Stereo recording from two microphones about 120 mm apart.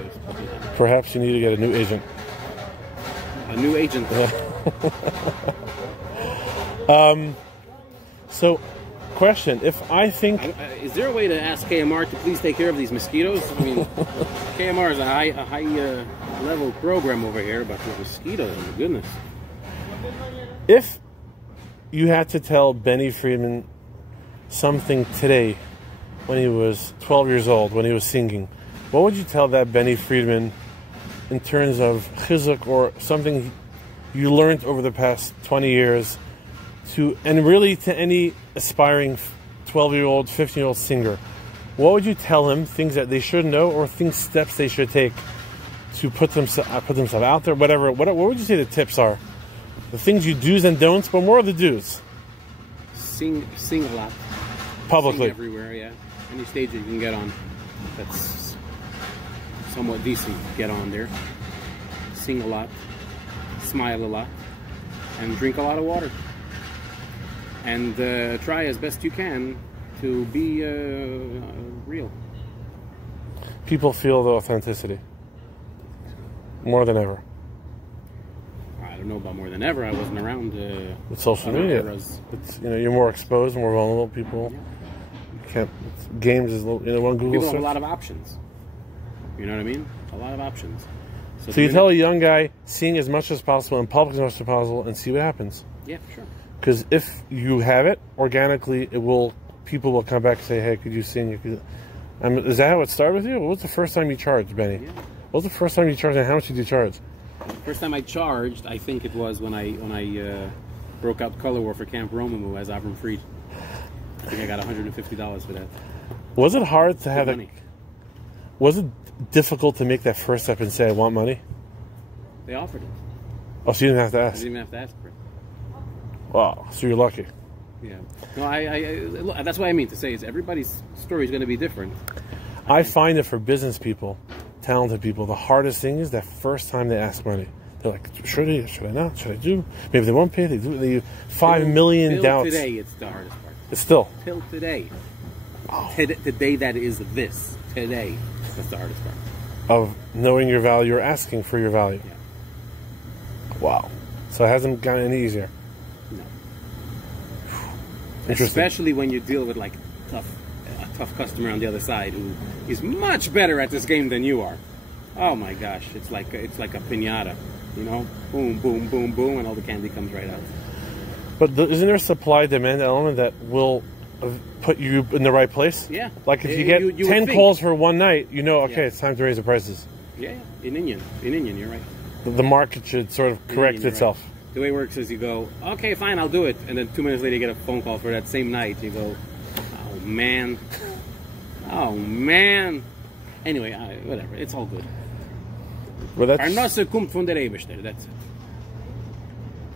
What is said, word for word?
Perhaps you need to get a new agent. A new agent? Yeah. um, so, question, if I think... Uh, is there a way to ask K M R to please take care of these mosquitoes? I mean, K M R is a high, a high uh, level program over here, but the mosquitoes, oh my goodness. If you had to tell Benny Friedman something today, when he was twelve years old, when he was singing, what would you tell that Benny Friedman in terms of chizuk or something you learned over the past twenty years to, and really to any aspiring twelve-year-old, fifteen-year-old singer? What would you tell him, things that they should know or things, steps they should take to put themselves put themselves out there, whatever? What, what would you say the tips are? The things you do's and don'ts, but more of the do's. Sing, sing a lot. Publicly. Sing everywhere, yeah. Any stage you can get on that's somewhat decent, get on there. Sing a lot. Smile a lot. And drink a lot of water. And uh, try as best you can to be uh, uh, real. People feel the authenticity. More than ever. I don't know about more than ever. I wasn't around uh, with social media. It's, you know, you're more exposed, more vulnerable. People yeah. can't. Games is, you know, one Google. People search. Have a lot of options. You know what I mean? A lot of options. So, so you tell a young guy, sing as much as possible in public as much as possible, and see what happens. Yeah, sure. Because if you have it organically, it will. People will come back and say, "Hey, could you sing?" Could, I mean, is that how it started with you? What was the first time you charged, Benny? Yeah. What was the first time you charged, and how much did you charge? First time I charged, I think it was when I when I uh, broke out Color War for Camp Romemu as Avram Fried. I think I got one hundred fifty dollars for that. Was it hard to have money? Was it difficult to make that first step and say, "I want money"? They offered it. Oh, so you didn't have to ask. I didn't even have to ask for it. Wow, so you're lucky. Yeah. No, I, I, I. That's what I mean to say is everybody's story is going to be different. I find that for business people, talented people, the hardest thing is that first time they ask money. They're like, should I, should I not, should I do? Maybe they won't pay, they do, they five till, million till doubts. Today, it's the hardest part. It's still? Till today. Oh. Today that is this. Today, that's the hardest part. Of knowing your value or asking for your value. Yeah. Wow. So it hasn't gotten any easier. No. Interesting. Especially when you deal with like tough, a tough customer on the other side who is much better at this game than you are. Oh my gosh, it's like it's like a piñata, you know, boom, boom, boom, boom, and all the candy comes right out. But the, isn't there a supply-demand element that will put you in the right place? Yeah. Like if you get you, you ten calls for one night, you know, okay, yeah. it's time to raise the prices. Yeah, in Indian, in Indian, you're right. The, the market should sort of correct Indian, itself. Right. The way it works is you go, okay, fine, I'll do it, and then two minutes later you get a phone call for that same night. You go, oh man, oh man. Anyway, I, whatever, it's all good. Well, that's... That's it.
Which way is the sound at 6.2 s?
90° left.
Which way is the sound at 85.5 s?
90° left.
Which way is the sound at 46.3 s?
90° left.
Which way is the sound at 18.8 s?
15° left (ahead or behind).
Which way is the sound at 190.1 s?
10° left (ahead or behind).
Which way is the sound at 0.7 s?
90° left.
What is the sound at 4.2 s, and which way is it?
Speech, 90° left.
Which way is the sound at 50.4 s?
90° left.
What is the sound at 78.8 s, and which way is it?
Speech, 15° left (ahead or behind).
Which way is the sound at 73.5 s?
90° left.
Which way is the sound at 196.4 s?
20° left (ahead or behind).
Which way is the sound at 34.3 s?
90° left.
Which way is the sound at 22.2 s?
90° left.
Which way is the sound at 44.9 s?
90° left.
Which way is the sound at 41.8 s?
90° left.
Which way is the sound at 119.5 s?
90° left.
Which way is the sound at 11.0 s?
15° left (ahead or behind).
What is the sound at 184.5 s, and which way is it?
Speech, 15° left (ahead or behind).